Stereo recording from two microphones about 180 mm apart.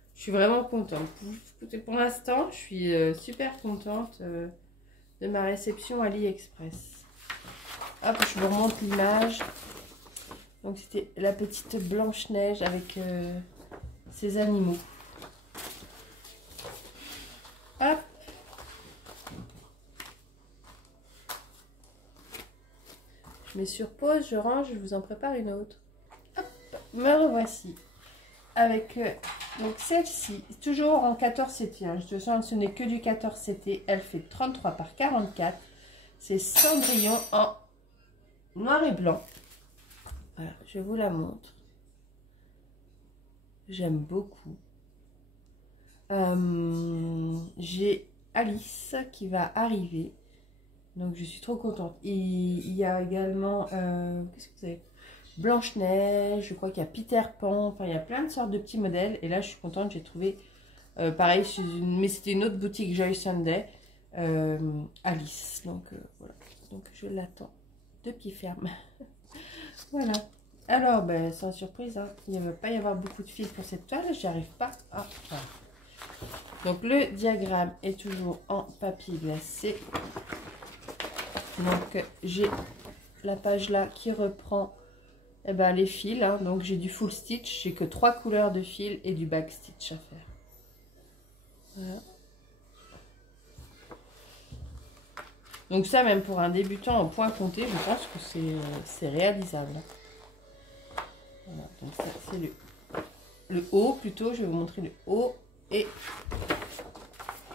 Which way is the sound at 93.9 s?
20° left (ahead or behind).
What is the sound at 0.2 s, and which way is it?
Speech, 50° left (ahead or behind).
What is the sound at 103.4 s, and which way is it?
Speech, 40° left (ahead or behind).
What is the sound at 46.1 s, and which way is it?
Speech, 40° left (ahead or behind).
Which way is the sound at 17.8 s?
40° left (ahead or behind).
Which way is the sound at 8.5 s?
40° left (ahead or behind).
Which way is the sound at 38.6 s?
40° left (ahead or behind).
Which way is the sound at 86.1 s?
35° left (ahead or behind).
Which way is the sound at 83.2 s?
35° left (ahead or behind).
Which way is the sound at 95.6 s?
35° left (ahead or behind).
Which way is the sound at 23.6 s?
45° left (ahead or behind).